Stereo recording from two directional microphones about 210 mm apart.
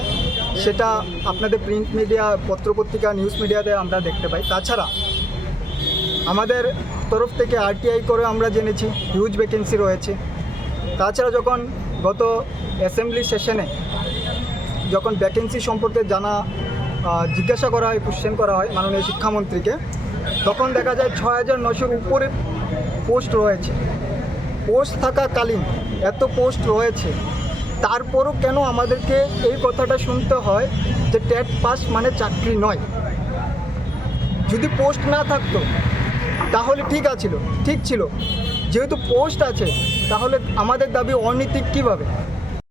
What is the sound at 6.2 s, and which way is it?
Speech, 5° right (ahead or behind).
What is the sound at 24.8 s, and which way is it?
Speech, centre (ahead or behind).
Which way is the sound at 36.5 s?
5° right (ahead or behind).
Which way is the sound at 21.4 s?
5° right (ahead or behind).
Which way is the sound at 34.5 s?
5° right (ahead or behind).